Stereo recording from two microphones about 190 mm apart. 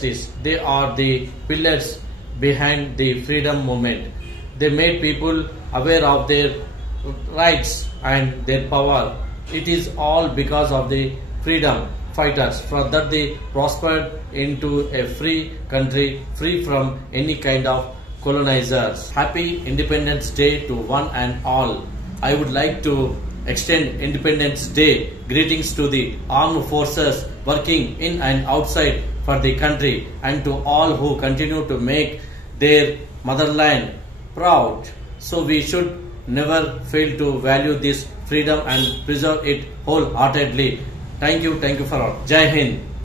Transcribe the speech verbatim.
They are the pillars behind the freedom movement. They made people aware of their rights and their power. It is all because of the freedom fighters, for that they prospered into a free country, free from any kind of colonizers. Happy Independence Day to one and all. I would like to extend Independence Day greetings to the armed forces working in and outside for the country, and to all who continue to make their motherland proud. So we should never fail to value this freedom and preserve it wholeheartedly. Thank you, thank you for all. Jai Hind.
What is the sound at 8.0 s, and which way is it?
Speech, 15° left (ahead or behind).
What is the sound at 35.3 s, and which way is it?
A man's voice, 15° left (ahead or behind).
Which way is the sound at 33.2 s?
15° left (ahead or behind).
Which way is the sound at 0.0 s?
20° left (ahead or behind).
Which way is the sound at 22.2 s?
15° left (ahead or behind).